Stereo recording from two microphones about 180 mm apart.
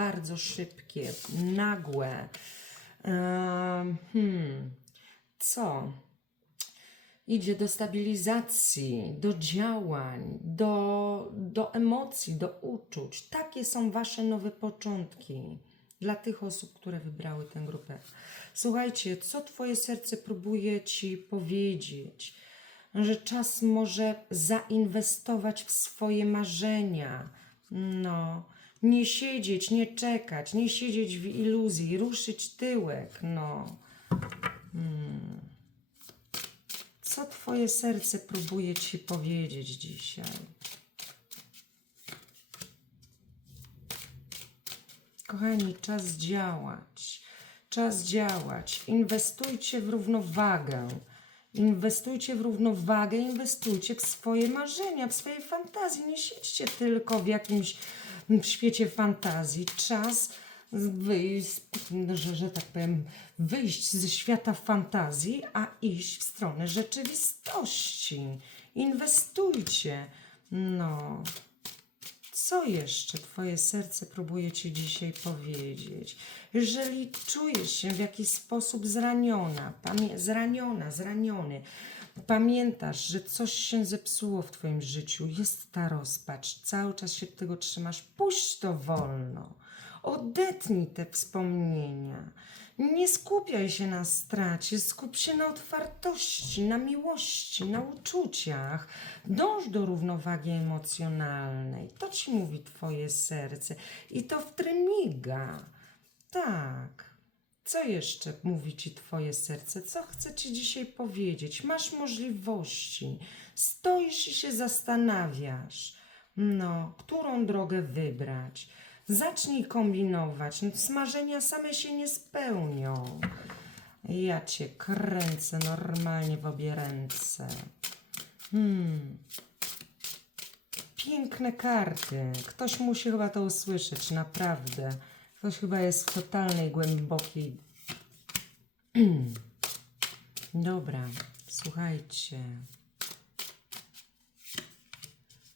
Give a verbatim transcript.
bardzo szybkie, nagłe. Hmm, co? Idzie do stabilizacji, do działań, do, do emocji, do uczuć. Takie są Wasze nowe początki dla tych osób, które wybrały tę grupę. Słuchajcie, co Twoje serce próbuje Ci powiedzieć? Że czas może zainwestować w swoje marzenia. No, nie siedzieć, nie czekać, nie siedzieć w iluzji, ruszyć tyłek. No. Hmm. Co Twoje serce próbuje Ci powiedzieć dzisiaj? Kochani, czas działać. Czas działać. Inwestujcie w równowagę. Inwestujcie w równowagę, inwestujcie w swoje marzenia, w swoje fantazje. Nie siedźcie tylko w jakimś w świecie fantazji. Czas wyjść, że, że tak powiem, wyjść ze świata fantazji, a iść w stronę rzeczywistości. Inwestujcie. No. Co jeszcze Twoje serce próbuje Ci dzisiaj powiedzieć? Jeżeli czujesz się w jakiś sposób zraniona, zraniona, zraniony, pamiętasz, że coś się zepsuło w Twoim życiu, jest ta rozpacz, cały czas się tego trzymasz, puść to wolno. Odetnij te wspomnienia. Nie skupiaj się na stracie, skup się na otwartości, na miłości, na uczuciach. Dąż do równowagi emocjonalnej. To Ci mówi Twoje serce. I to wtrymiga. Tak. Co jeszcze mówi Ci Twoje serce? Co chce Ci dzisiaj powiedzieć? Masz możliwości. Stoisz i się zastanawiasz. No, którą drogę wybrać? Zacznij kombinować. Marzenia same się nie spełnią. Ja Cię kręcę normalnie w obie ręce. Hmm. Piękne karty. Ktoś musi chyba to usłyszeć, naprawdę. Ktoś chyba jest w totalnej, głębokiej... Dobra, słuchajcie.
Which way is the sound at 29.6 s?
45° right (ahead or behind).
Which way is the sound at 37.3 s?
35° right (ahead or behind).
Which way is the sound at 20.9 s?
45° right (ahead or behind).